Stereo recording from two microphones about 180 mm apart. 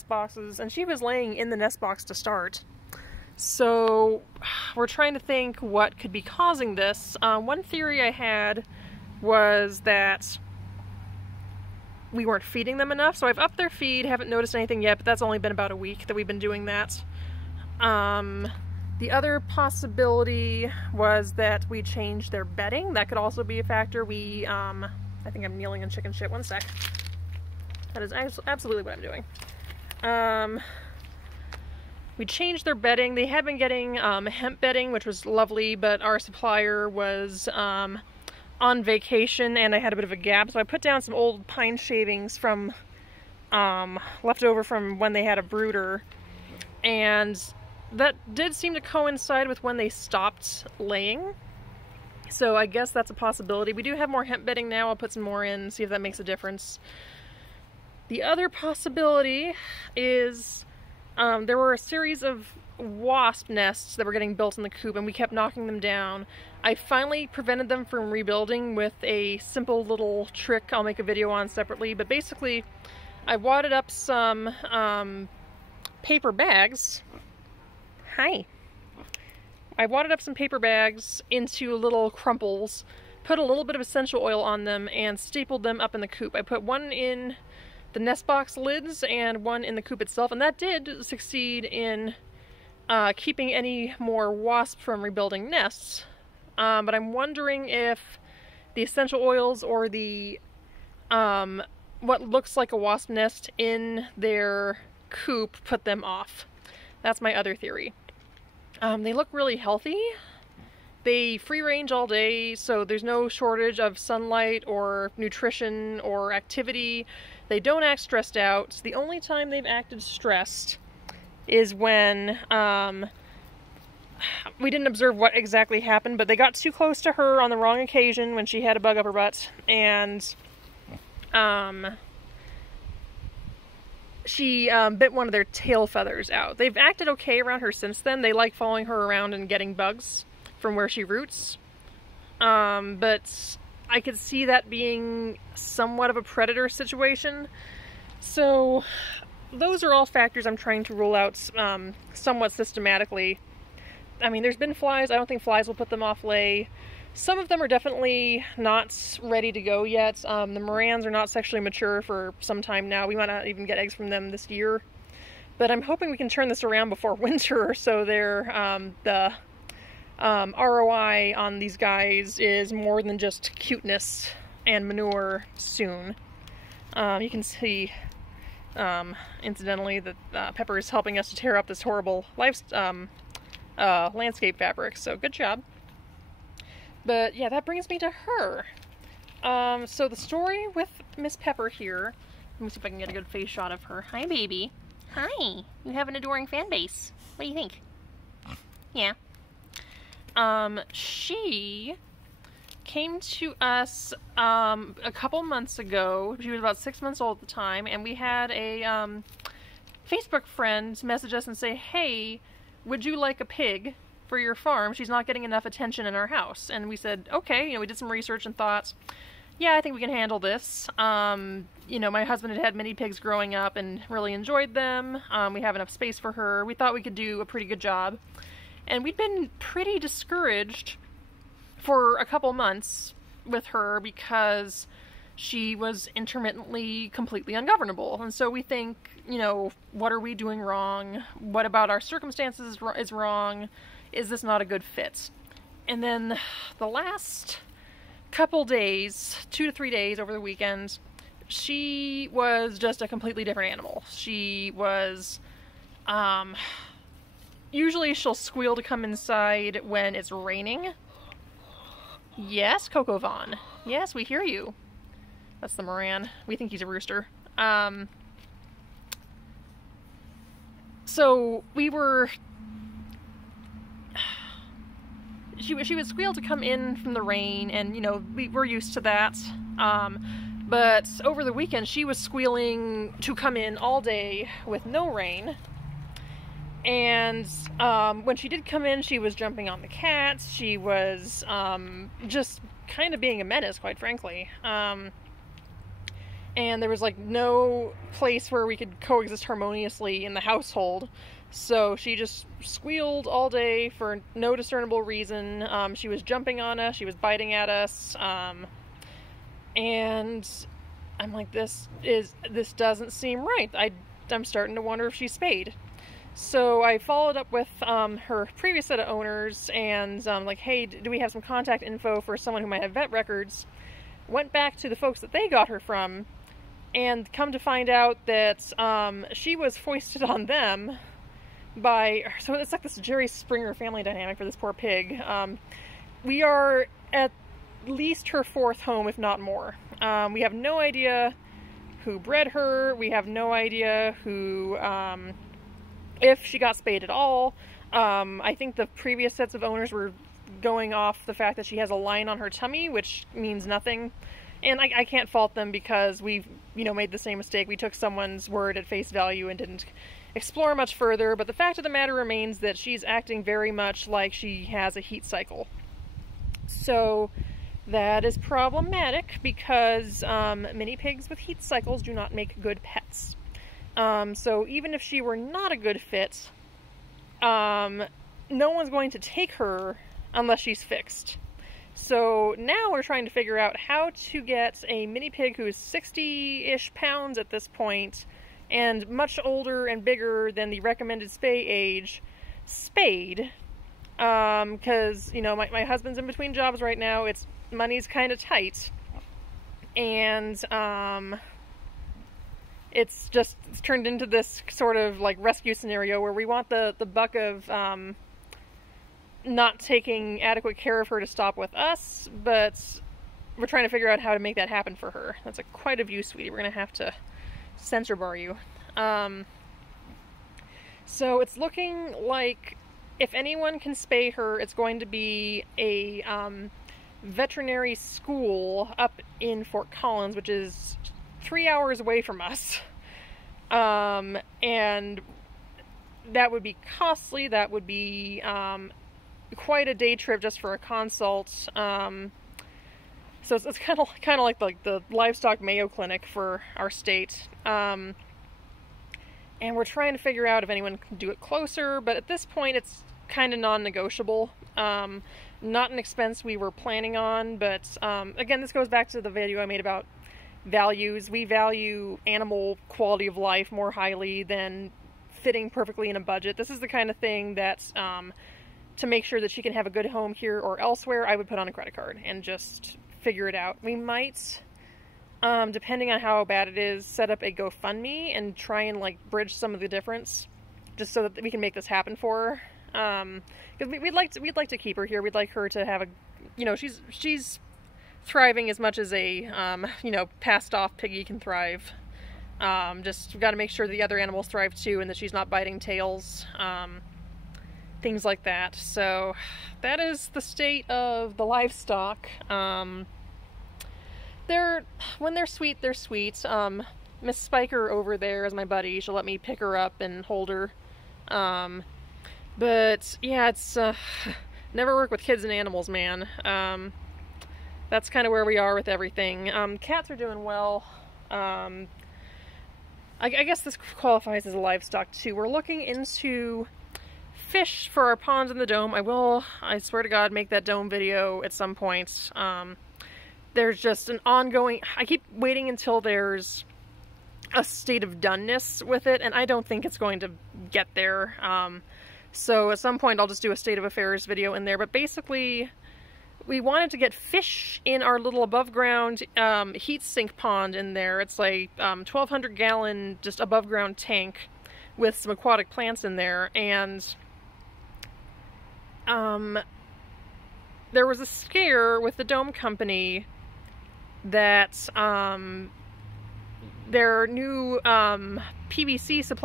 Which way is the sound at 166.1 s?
10° right (ahead or behind).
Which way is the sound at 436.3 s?
10° right (ahead or behind).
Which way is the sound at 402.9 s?
10° right (ahead or behind).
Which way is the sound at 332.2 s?
10° right (ahead or behind).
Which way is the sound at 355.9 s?
10° right (ahead or behind).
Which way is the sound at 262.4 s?
Centre (ahead or behind).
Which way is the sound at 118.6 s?
10° right (ahead or behind).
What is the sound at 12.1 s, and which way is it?
Speech, 10° right (ahead or behind).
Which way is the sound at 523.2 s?
Centre (ahead or behind).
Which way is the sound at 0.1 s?
5° left (ahead or behind).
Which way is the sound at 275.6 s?
10° left (ahead or behind).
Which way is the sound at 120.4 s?
15° right (ahead or behind).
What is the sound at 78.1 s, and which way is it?
Speech, 10° right (ahead or behind).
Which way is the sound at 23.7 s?
10° left (ahead or behind).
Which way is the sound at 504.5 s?
5° left (ahead or behind).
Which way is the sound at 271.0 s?
Centre (ahead or behind).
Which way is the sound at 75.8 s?
25° right (ahead or behind).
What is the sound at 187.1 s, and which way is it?
Speech, centre (ahead or behind).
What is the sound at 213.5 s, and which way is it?
A woman's voice, 5° left (ahead or behind).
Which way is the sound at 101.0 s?
5° right (ahead or behind).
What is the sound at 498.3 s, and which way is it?
Speech, 5° right (ahead or behind).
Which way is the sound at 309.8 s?
5° right (ahead or behind).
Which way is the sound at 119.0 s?
25° right (ahead or behind).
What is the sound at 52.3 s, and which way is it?
Speech, 10° right (ahead or behind).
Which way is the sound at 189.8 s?
Centre (ahead or behind).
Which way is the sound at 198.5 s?
Centre (ahead or behind).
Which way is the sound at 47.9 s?
Centre (ahead or behind).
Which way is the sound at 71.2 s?
10° right (ahead or behind).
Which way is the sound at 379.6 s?
10° right (ahead or behind).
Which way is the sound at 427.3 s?
10° right (ahead or behind).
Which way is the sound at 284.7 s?
5° right (ahead or behind).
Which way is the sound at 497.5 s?
10° right (ahead or behind).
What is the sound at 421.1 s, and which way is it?
A woman's voice, 10° right (ahead or behind).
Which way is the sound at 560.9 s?
10° right (ahead or behind).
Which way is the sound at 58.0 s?
5° right (ahead or behind).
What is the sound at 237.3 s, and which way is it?
Speech, 5° left (ahead or behind).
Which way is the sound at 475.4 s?
15° right (ahead or behind).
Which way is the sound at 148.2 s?
30° right (ahead or behind).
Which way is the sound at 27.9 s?
15° left (ahead or behind).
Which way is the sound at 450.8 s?
5° right (ahead or behind).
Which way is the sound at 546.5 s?
10° right (ahead or behind).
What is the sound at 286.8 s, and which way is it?
Speech, 10° right (ahead or behind).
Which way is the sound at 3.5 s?
5° left (ahead or behind).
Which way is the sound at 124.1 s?
10° right (ahead or behind).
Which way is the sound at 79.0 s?
5° right (ahead or behind).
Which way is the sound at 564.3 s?
10° right (ahead or behind).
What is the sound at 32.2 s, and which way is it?
Speech, 5° right (ahead or behind).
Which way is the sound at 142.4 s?
5° right (ahead or behind).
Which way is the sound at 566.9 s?
10° right (ahead or behind).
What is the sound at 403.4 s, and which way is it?
A woman's voice, 10° right (ahead or behind).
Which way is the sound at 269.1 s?
5° left (ahead or behind).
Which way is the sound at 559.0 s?
10° right (ahead or behind).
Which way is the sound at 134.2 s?
15° right (ahead or behind).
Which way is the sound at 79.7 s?
5° right (ahead or behind).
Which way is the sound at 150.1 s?
15° right (ahead or behind).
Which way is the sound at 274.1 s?
5° left (ahead or behind).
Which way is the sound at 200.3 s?
Centre (ahead or behind).